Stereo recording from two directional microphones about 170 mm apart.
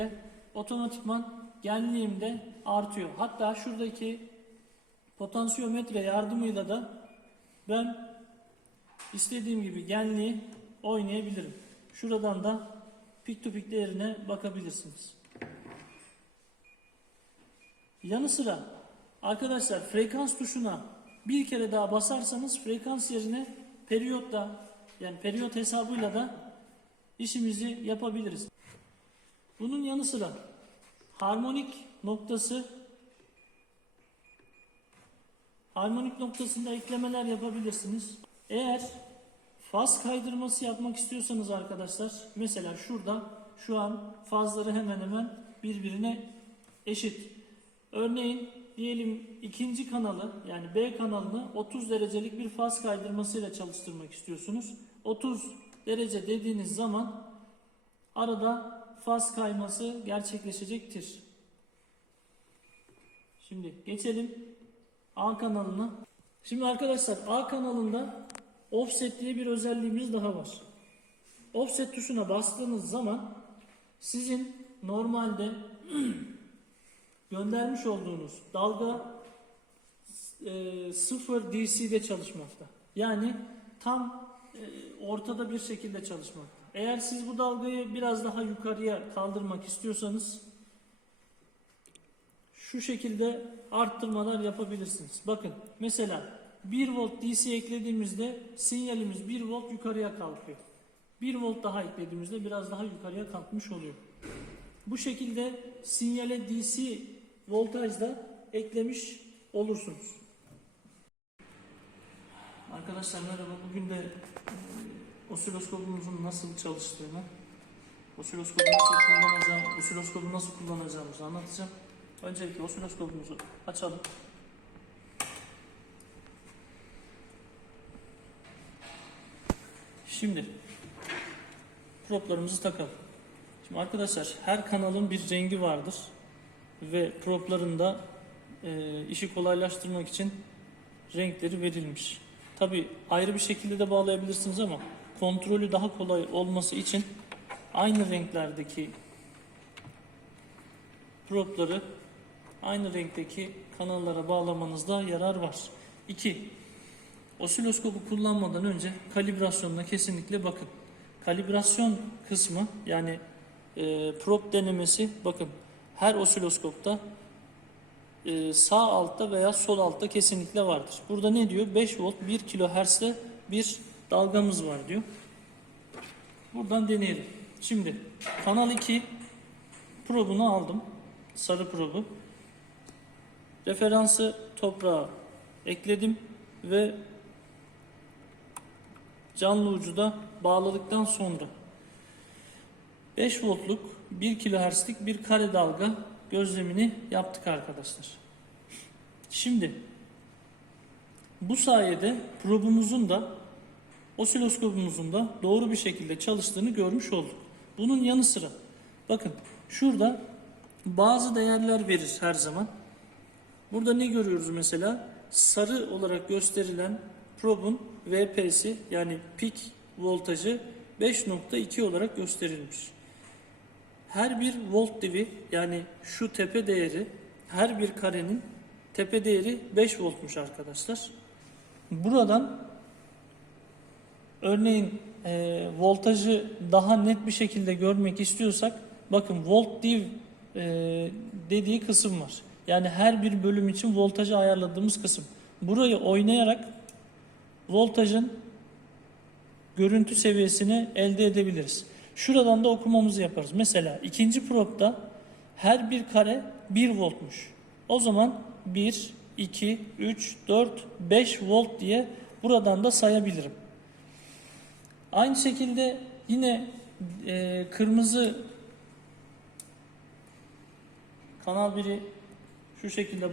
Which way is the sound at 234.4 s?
50° right (ahead or behind).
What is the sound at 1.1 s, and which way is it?
A man's voice, 50° right (ahead or behind).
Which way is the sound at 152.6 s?
55° right (ahead or behind).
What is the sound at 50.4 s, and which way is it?
Speech, 45° right (ahead or behind).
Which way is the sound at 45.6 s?
40° right (ahead or behind).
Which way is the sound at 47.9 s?
45° right (ahead or behind).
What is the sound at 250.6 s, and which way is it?
A man's voice, 50° right (ahead or behind).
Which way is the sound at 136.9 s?
50° right (ahead or behind).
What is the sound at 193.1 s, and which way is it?
A woman's voice, 60° right (ahead or behind).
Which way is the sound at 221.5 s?
55° right (ahead or behind).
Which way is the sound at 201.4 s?
55° right (ahead or behind).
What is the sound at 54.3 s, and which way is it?
Speech, 45° right (ahead or behind).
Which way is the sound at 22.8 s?
55° right (ahead or behind).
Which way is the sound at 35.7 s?
45° right (ahead or behind).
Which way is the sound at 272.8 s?
40° right (ahead or behind).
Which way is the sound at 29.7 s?
45° right (ahead or behind).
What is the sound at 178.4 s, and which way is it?
Speech, 50° right (ahead or behind).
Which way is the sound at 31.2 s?
40° right (ahead or behind).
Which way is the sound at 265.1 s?
60° right (ahead or behind).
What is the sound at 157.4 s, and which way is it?
A woman's voice, 65° right (ahead or behind).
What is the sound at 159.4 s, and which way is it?
Speech, 65° right (ahead or behind).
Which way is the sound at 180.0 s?
50° right (ahead or behind).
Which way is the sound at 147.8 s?
50° right (ahead or behind).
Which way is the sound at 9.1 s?
50° right (ahead or behind).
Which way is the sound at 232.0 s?
50° right (ahead or behind).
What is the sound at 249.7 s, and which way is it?
A man's voice, 50° right (ahead or behind).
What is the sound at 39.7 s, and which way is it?
A man's voice, 45° right (ahead or behind).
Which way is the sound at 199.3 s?
55° right (ahead or behind).